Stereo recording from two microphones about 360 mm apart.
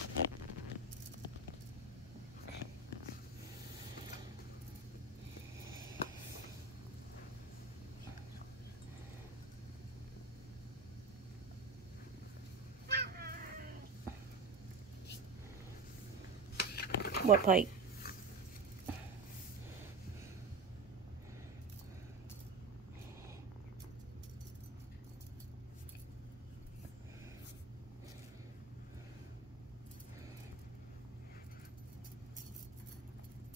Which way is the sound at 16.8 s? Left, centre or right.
Left.